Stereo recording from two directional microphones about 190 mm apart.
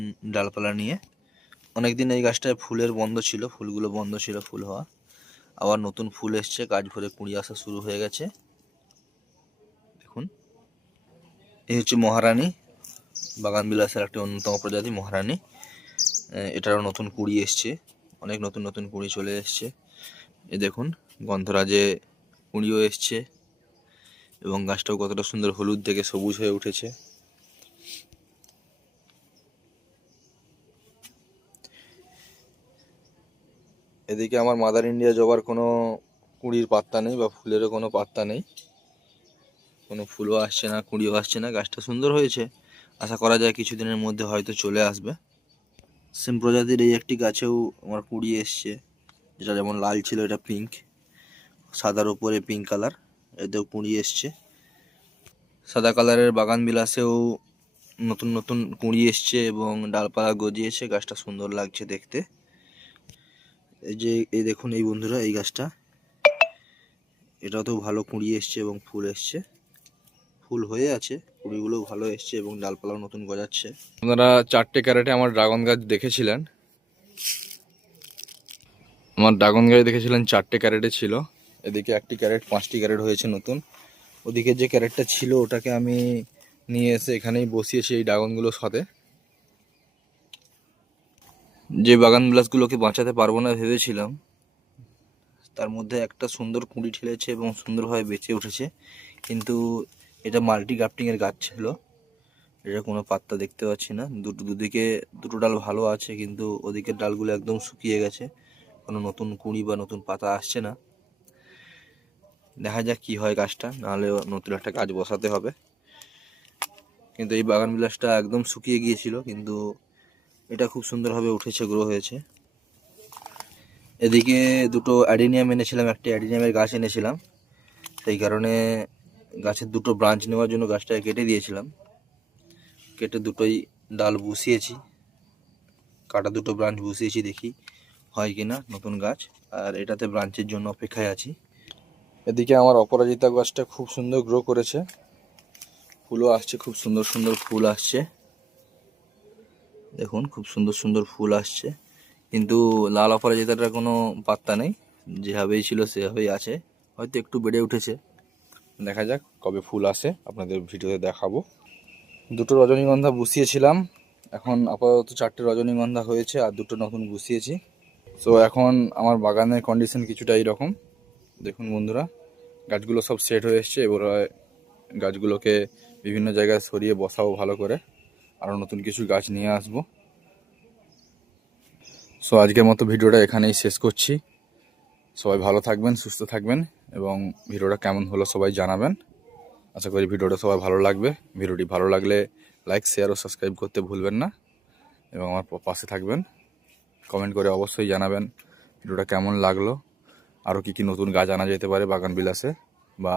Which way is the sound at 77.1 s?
45° right (ahead or behind).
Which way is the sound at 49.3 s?
15° right (ahead or behind).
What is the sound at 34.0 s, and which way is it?
Speech, centre (ahead or behind).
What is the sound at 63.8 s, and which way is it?
Speech, 5° right (ahead or behind).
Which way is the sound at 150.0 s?
5° right (ahead or behind).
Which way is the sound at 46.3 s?
5° right (ahead or behind).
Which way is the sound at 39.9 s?
5° right (ahead or behind).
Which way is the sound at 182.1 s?
10° right (ahead or behind).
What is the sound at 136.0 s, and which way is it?
Speech, centre (ahead or behind).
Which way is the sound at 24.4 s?
10° right (ahead or behind).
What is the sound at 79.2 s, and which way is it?
Speech, 5° left (ahead or behind).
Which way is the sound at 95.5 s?
Centre (ahead or behind).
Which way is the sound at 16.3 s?
Centre (ahead or behind).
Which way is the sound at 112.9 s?
5° right (ahead or behind).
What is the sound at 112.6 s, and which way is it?
Speech, 5° right (ahead or behind).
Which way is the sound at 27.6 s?
10° right (ahead or behind).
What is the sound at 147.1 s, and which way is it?
Speech, 5° left (ahead or behind).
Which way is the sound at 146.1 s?
Centre (ahead or behind).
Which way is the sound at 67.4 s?
10° right (ahead or behind).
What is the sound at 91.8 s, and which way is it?
Speech, centre (ahead or behind).